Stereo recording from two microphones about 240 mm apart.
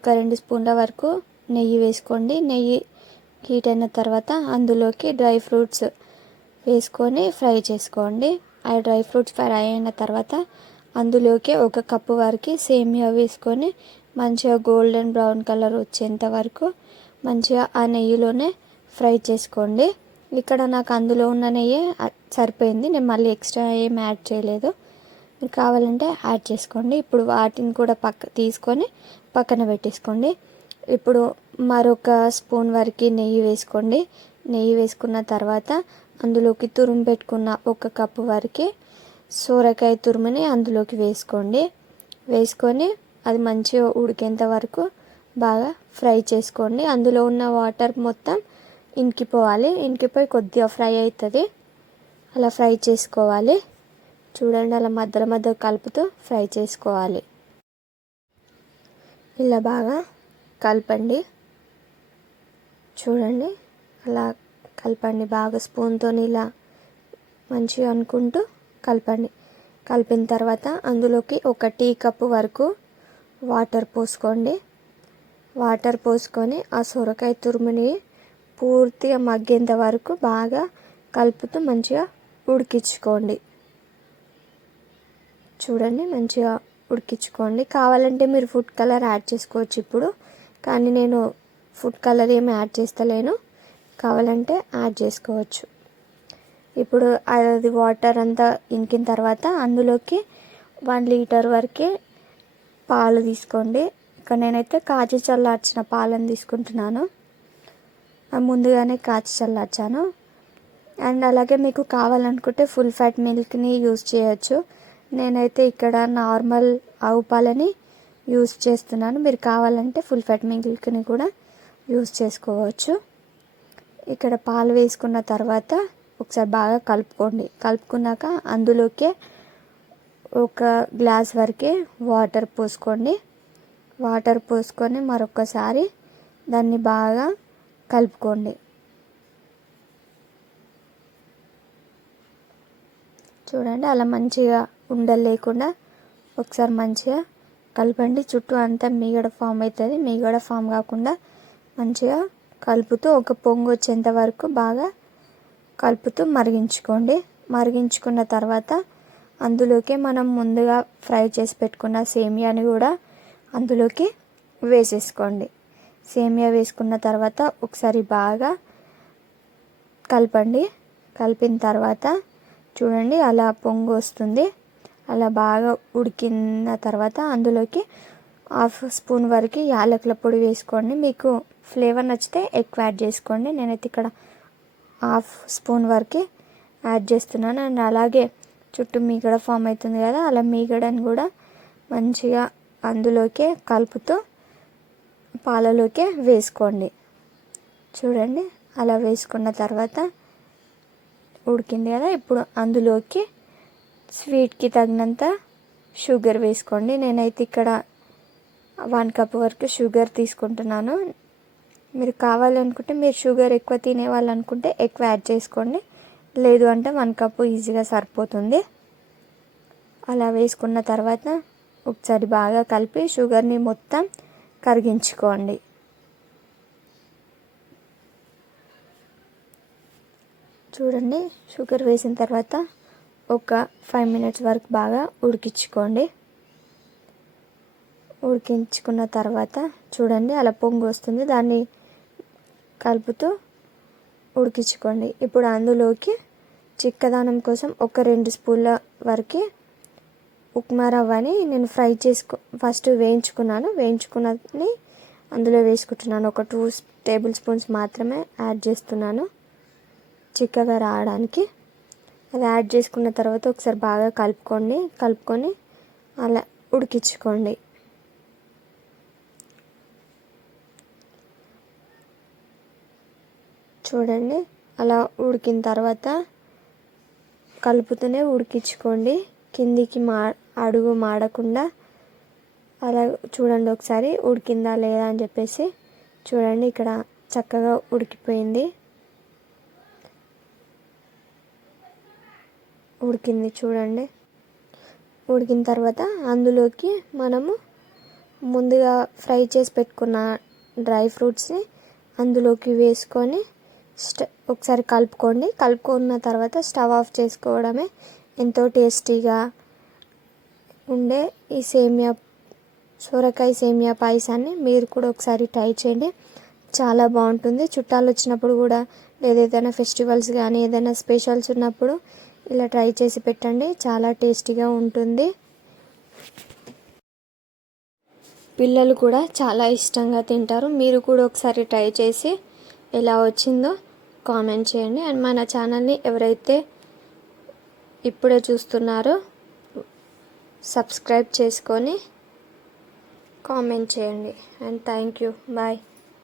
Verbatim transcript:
ఒక రెండు స్పూన్ల వరకు నెయ్యి వేసుకోండి. నెయ్యి హీట్ అయిన తర్వాత అందులోకి డ్రై ఫ్రూట్స్ వేసుకొని ఫ్రై చేసుకోండి. ఆ డ్రై ఫ్రూట్స్ ఫ్రై అయిన తర్వాత అందులోకి ఒక కప్పు వరకు సేమియా వేసుకొని మంచిగా గోల్డెన్ బ్రౌన్ కలర్ వచ్చేంత వరకు మంచిగా ఆ నెయ్యిలోనే ఫ్రై చేసుకోండి. ఇక్కడ నాకు అందులో ఉన్న నెయ్యి సరిపోయింది, నేను మళ్ళీ ఎక్స్ట్రా ఏం యాడ్ చేయలేదు. మీరు కావాలంటే యాడ్ చేసుకోండి. ఇప్పుడు వాటిని కూడా పక్క తీసుకొని పక్కన పెట్టేసుకోండి. ఇప్పుడు మరొక స్పూన్ వరకు నెయ్యి వేసుకోండి. నెయ్యి వేసుకున్న తర్వాత అందులోకి తురుము పెట్టుకున్న ఒక కప్పు వరకు సోరకాయ తురుముని అందులోకి వేసుకోండి. వేసుకొని అది మంచిగా ఉడికేంత వరకు బాగా ఫ్రై చేసుకోండి. అందులో ఉన్న వాటర్ మొత్తం ఇంకిపోవాలి. ఇంకిపోయి కొద్దిగా ఫ్రై అవుతుంది, అలా ఫ్రై చేసుకోవాలి. చూడండి, అలా మధ్య మధ్య కలుపుతూ ఫ్రై చేసుకోవాలి. ఇలా బాగా కలపండి. చూడండి, అలా కలపండి బాగా స్పూన్తో ఇలా మంచిగా అనుకుంటూ కలపండి. కలిపిన తర్వాత అందులోకి ఒక టీ కప్పు వరకు వాటర్ పోసుకోండి. వాటర్ పోసుకొని ఆ సొరకాయ తురుముని పూర్తిగా మగ్గేంత వరకు బాగా కలుపుతూ మంచిగా ఉడికించుకోండి. చూడండి, మంచిగా ఉడికించుకోండి. కావాలంటే మీరు ఫుడ్ కలర్ యాడ్ చేసుకోవచ్చు ఇప్పుడు, కానీ నేను ఫుడ్ కలర్ ఏమి యాడ్ చేస్తలేను. కావాలంటే యాడ్ చేసుకోవచ్చు. ఇప్పుడు అది వాటర్ అంతా ఇంకిన తర్వాత అందులోకి వన్ లీటర్ వరకే పాలు తీసుకోండి. ఇక్కడ నేనైతే కాచి చల్లార్చిన పాలను తీసుకుంటున్నాను. ముందుగానే కాచి చల్లార్చాను. అండ్ అలాగే మీకు కావాలనుకుంటే ఫుల్ ఫ్యాట్ మిల్క్ని యూజ్ చేయొచ్చు. నేనైతే ఇక్కడ నార్మల్ ఆవు పాలని యూజ్ చేస్తున్నాను. మీరు కావాలంటే ఫుల్ ఫ్యాట్ మిల్క్ని కూడా యూజ్ చేసుకోవచ్చు. ఇక్కడ పాలు వేసుకున్న తర్వాత ఒకసారి బాగా కలుపుకోండి. కలుపుకున్నాక అందులోకే ఒక గ్లాస్ వరకే వాటర్ పోసుకోండి. వాటర్ పోసుకొని మరొకసారి దాన్ని బాగా కలుపుకోండి. చూడండి, అలా మంచిగా ఉండలు లేకుండా ఒకసారి మంచిగా కలపండి. చుట్టూ అంతా మీగడ ఫామ్ అవుతుంది. మీగడ ఫామ్ కాకుండా మంచిగా కలుపుతూ ఒక పొంగు వచ్చేంత వరకు బాగా కలుపుతూ మరిగించుకోండి. మరిగించుకున్న తర్వాత అందులోకి మనం ముందుగా ఫ్రై చేసి పెట్టుకున్న సేమియాని కూడా అందులోకి వేసేసుకోండి. సేమియా వేసుకున్న తర్వాత ఒకసారి బాగా కలపండి. కలిపిన తర్వాత చూడండి, అలా పొంగు వస్తుంది. అలా బాగా ఉడికిన తర్వాత అందులోకి హాఫ్ స్పూన్ వరకు యాలకుల పొడి వేసుకోండి. మీకు ఫ్లేవర్ నచ్చితే ఎక్కువ యాడ్ చేసుకోండి. నేనైతే ఇక్కడ హాఫ్ స్పూన్ వరకు యాడ్ చేస్తున్నాను. అండ్ అలాగే చుట్టూ మీగడ ఫామ్ అవుతుంది కదా, అలా మీగడని కూడా మంచిగా అందులోకే కలుపుతూ పాలలోకే వేసుకోండి. చూడండి అలా వేసుకున్న తర్వాత ఉడికింది కదా, ఇప్పుడు అందులోకి స్వీట్కి తగినంత షుగర్ వేసుకోండి. నేనైతే ఇక్కడ వన్ కప్ వరకు షుగర్ తీసుకుంటున్నాను. మీరు కావాలనుకుంటే మీరు షుగర్ ఎక్కువ తినేవాళ్ళు అనుకుంటే ఎక్కువ యాడ్ చేసుకోండి, లేదు అంటే వన్ కప్పు ఈజీగా సరిపోతుంది. అలా వేసుకున్న తర్వాత ఒకసారి బాగా కలిపి షుగర్ని మొత్తం కరిగించుకోండి. చూడండి షుగర్ వేసిన తర్వాత ఒక ఫైవ్ మినిట్స్ వరకు బాగా ఉడికించుకోండి. ఉడికించుకున్న తర్వాత చూడండి అలా పొంగు వస్తుంది, దాన్ని కలుపుతూ ఉడికించుకోండి. ఇప్పుడు అందులోకి చిక్కదనం కోసం ఒక రెండు స్పూన్ల వరకు ఉప్మా రవ్వని నేను ఫ్రై చేసుకో ఫస్ట్ వేయించుకున్నాను, వేయించుకున్నది అందులో వేసుకుంటున్నాను. ఒక టూ టేబుల్ స్పూన్స్ మాత్రమే యాడ్ చేస్తున్నాను చిక్కగా రావడానికి. అది యాడ్ చేసుకున్న తర్వాత ఒకసారి బాగా కలుపుకోండి. కలుపుకొని అలా ఉడికించుకోండి. చూడండి అలా ఉడికిన తర్వాత కలుపుతూనే ఉడికించుకోండి, కిందికి మా అడుగు మాడకుండా. అలా చూడండి ఒకసారి ఉడికిందా లేదా అని చెప్పేసి. చూడండి ఇక్కడ చక్కగా ఉడికిపోయింది, ఉడికింది. చూడండి ఉడికిన తర్వాత అందులోకి మనము ముందుగా ఫ్రై చేసి పెట్టుకున్న డ్రై ఫ్రూట్స్ని అందులోకి వేసుకొని స్ట ఒకసారి కలుపుకోండి. కలుపుకున్న తర్వాత స్టవ్ ఆఫ్ చేసుకోవడమే. ఎంతో టేస్టీగా ఉండే ఈ సేమియా సొరకాయ సేమియా పాయసాన్ని మీరు కూడా ఒకసారి ట్రై చేయండి, చాలా బాగుంటుంది. చుట్టాలు వచ్చినప్పుడు కూడా లేదా ఏదైనా ఫెస్టివల్స్ కానీ ఏదైనా స్పెషల్స్ ఉన్నప్పుడు ఇలా ట్రై చేసి పెట్టండి, చాలా టేస్టీగా ఉంటుంది. పిల్లలు కూడా చాలా ఇష్టంగా తింటారు. మీరు కూడా ఒకసారి ట్రై చేసి ఎలా వచ్చిందో కామెంట్ చేయండి. అండ్ మన ఛానల్ని ఎవరైతే ఇప్పుడే చూస్తున్నారో సబ్స్క్రైబ్ చేసుకొని కామెంట్ చేయండి. And thank you, bye.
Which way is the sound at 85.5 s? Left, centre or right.
Centre.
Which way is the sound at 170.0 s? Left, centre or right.
Centre.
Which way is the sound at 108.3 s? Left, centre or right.
Centre.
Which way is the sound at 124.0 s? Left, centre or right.
Centre.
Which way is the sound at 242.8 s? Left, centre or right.
Centre.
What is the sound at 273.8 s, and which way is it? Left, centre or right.
A woman's voice, centre.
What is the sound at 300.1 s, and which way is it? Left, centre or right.
A woman's voice, centre.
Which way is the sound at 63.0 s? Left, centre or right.
Centre.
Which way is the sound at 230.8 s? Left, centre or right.
Centre.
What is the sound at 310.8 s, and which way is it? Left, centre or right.
A woman's voice, centre.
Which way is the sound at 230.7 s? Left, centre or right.
Centre.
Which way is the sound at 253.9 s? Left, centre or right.
Centre.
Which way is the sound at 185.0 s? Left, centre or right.
Centre.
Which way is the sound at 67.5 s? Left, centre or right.
Centre.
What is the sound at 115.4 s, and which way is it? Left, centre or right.
Speech, centre.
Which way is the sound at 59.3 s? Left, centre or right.
Centre.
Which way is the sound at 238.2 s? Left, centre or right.
Centre.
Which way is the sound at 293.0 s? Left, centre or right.
Centre.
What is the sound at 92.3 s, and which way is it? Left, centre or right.
Speech, centre.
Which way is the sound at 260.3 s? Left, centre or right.
Centre.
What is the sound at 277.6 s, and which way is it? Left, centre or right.
Speech, centre.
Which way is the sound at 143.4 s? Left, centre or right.
Centre.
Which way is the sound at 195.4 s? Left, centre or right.
Centre.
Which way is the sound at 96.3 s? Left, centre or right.
Centre.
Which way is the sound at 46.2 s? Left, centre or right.
Centre.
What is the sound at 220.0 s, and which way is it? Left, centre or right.
A woman's voice, centre.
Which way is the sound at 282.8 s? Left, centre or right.
Centre.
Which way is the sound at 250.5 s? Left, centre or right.
Centre.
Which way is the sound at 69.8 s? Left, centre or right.
Centre.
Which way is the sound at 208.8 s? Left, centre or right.
Centre.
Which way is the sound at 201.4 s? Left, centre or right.
Centre.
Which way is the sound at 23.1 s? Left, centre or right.
Centre.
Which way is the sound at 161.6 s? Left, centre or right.
Centre.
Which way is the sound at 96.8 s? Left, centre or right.
Centre.